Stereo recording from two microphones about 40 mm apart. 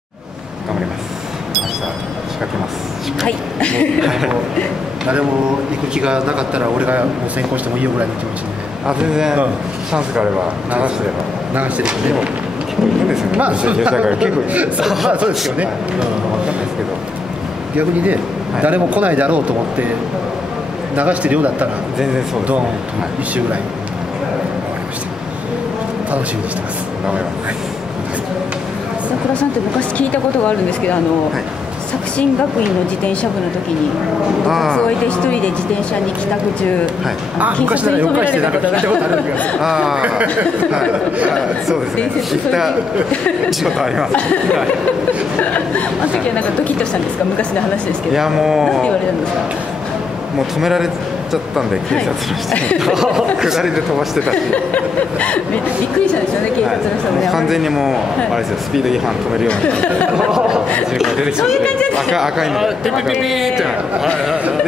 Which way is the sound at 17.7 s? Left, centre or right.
Right.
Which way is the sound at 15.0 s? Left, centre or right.
Right.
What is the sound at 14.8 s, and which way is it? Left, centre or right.
Speech, centre.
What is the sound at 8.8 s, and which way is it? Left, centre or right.
Speech, right.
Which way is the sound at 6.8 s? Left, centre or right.
Right.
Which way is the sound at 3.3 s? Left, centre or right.
Left.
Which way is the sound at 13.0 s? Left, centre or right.
Centre.